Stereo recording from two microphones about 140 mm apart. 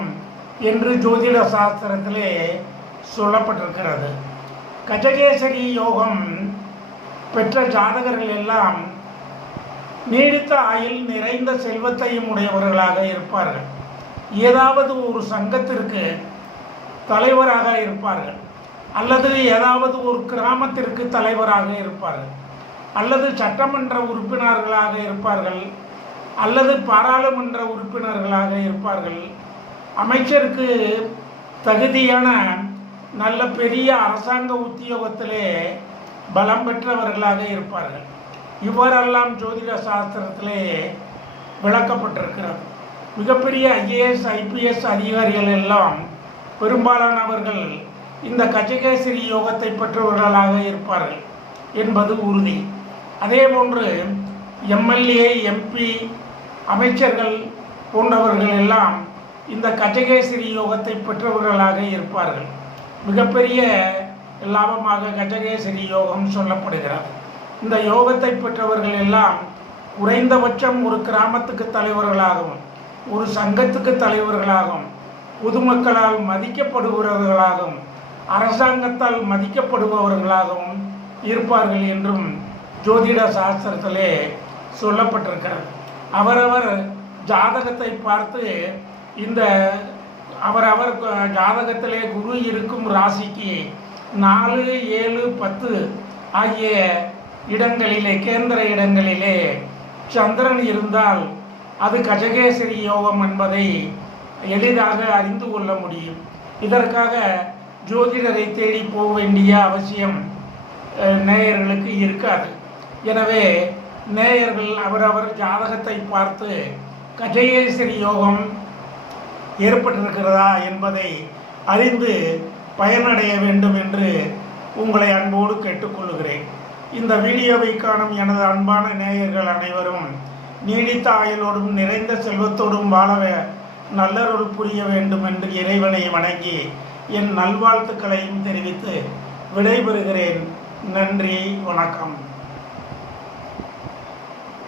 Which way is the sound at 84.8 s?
40° right (ahead or behind).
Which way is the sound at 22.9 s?
40° right (ahead or behind).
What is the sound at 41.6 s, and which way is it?
Speech, 40° right (ahead or behind).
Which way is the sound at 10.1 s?
40° right (ahead or behind).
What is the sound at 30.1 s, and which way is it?
A man's voice, 45° right (ahead or behind).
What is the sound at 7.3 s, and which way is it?
A man's voice, 40° right (ahead or behind).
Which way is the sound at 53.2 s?
45° right (ahead or behind).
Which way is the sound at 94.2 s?
40° right (ahead or behind).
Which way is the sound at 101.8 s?
45° right (ahead or behind).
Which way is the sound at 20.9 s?
40° right (ahead or behind).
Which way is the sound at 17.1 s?
40° right (ahead or behind).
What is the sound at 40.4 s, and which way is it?
A man's voice, 45° right (ahead or behind).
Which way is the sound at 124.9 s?
40° right (ahead or behind).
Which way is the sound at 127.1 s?
35° right (ahead or behind).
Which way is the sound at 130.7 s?
40° right (ahead or behind).